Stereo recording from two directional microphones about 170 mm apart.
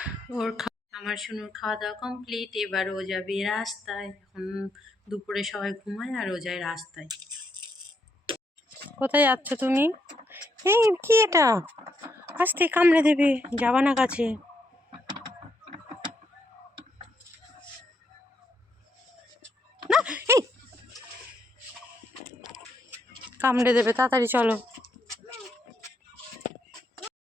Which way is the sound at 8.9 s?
10° right (ahead or behind).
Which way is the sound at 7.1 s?
25° right (ahead or behind).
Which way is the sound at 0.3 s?
Centre (ahead or behind).